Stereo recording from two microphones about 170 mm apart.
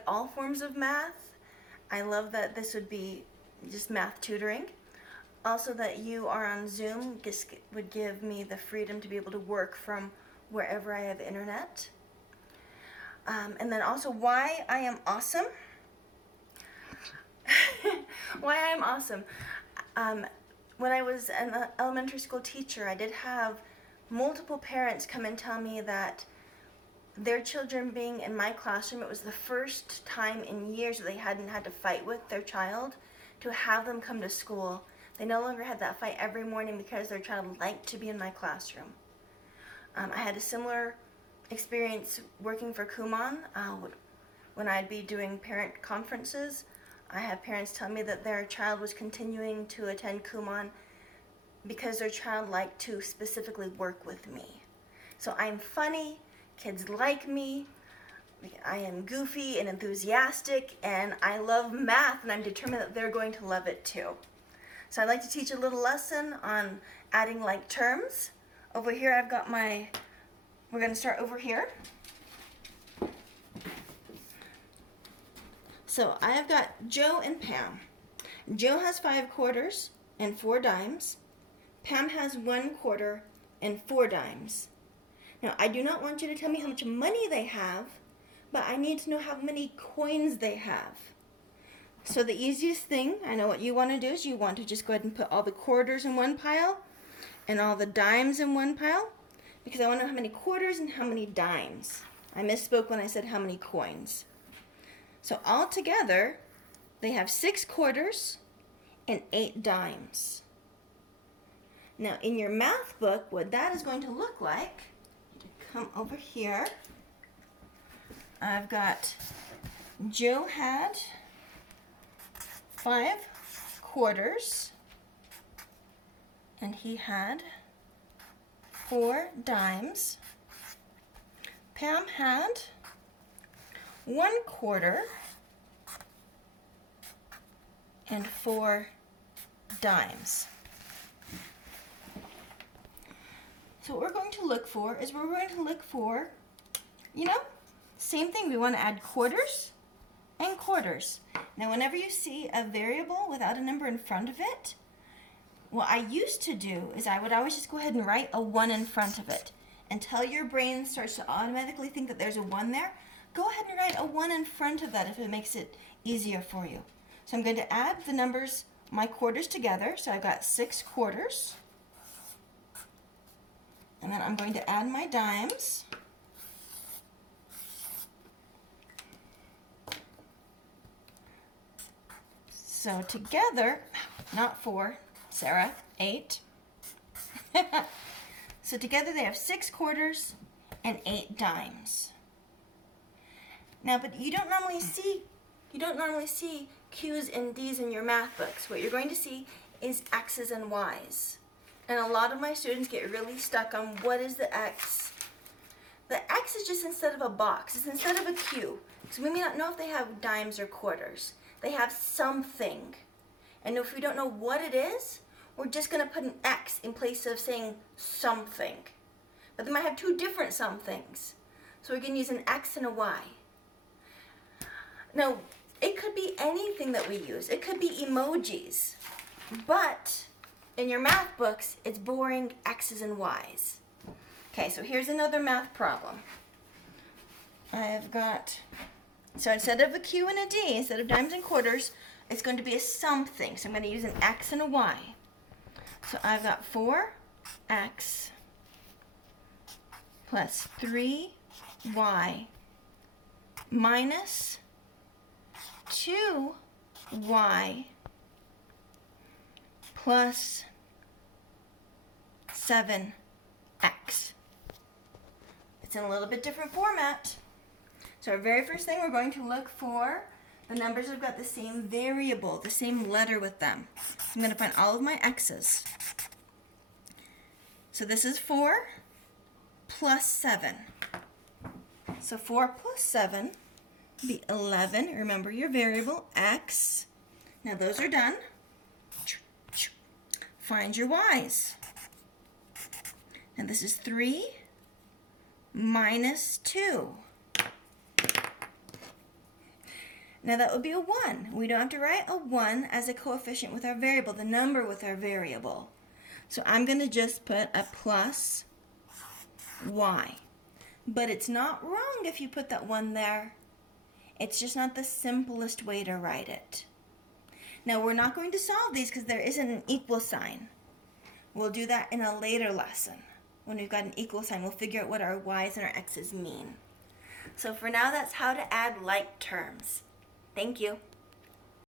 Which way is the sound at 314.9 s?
55° left (ahead or behind).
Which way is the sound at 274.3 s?
75° left (ahead or behind).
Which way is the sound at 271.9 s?
65° left (ahead or behind).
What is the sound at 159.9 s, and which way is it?
A woman's voice, 45° left (ahead or behind).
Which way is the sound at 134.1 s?
45° left (ahead or behind).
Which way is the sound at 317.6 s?
50° left (ahead or behind).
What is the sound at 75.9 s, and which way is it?
A woman's voice, 70° left (ahead or behind).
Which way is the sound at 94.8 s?
65° left (ahead or behind).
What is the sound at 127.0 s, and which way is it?
Speech, 50° left (ahead or behind).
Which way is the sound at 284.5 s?
45° left (ahead or behind).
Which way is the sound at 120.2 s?
40° left (ahead or behind).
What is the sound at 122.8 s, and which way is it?
Speech, 45° left (ahead or behind).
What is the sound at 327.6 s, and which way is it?
A woman's voice, centre (ahead or behind).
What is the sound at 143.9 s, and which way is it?
A woman's voice, 35° left (ahead or behind).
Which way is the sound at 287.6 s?
70° left (ahead or behind).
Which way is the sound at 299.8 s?
55° left (ahead or behind).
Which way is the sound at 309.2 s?
10° left (ahead or behind).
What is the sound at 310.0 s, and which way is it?
Speech, 50° left (ahead or behind).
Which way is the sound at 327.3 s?
15° left (ahead or behind).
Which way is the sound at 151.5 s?
45° left (ahead or behind).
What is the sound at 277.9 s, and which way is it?
Speech, 70° left (ahead or behind).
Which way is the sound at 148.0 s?
35° left (ahead or behind).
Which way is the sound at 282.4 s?
50° left (ahead or behind).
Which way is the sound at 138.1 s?
45° left (ahead or behind).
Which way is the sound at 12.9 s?
5° left (ahead or behind).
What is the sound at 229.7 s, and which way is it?
A woman's voice, 10° left (ahead or behind).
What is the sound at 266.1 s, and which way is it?
Speech, 60° left (ahead or behind).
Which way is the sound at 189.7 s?
55° left (ahead or behind).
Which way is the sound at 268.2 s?
85° left.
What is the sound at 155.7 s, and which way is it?
A woman's voice, 50° left (ahead or behind).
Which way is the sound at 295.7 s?
70° left (ahead or behind).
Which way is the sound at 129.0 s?
40° left (ahead or behind).